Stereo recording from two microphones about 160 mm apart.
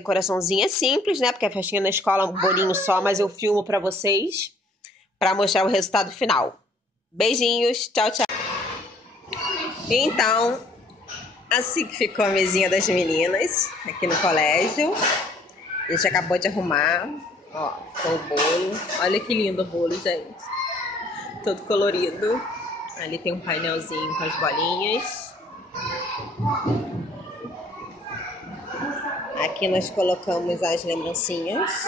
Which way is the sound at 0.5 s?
5° right (ahead or behind).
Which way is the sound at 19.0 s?
5° left (ahead or behind).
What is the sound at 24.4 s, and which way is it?
Speech, 15° left (ahead or behind).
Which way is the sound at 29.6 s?
10° left (ahead or behind).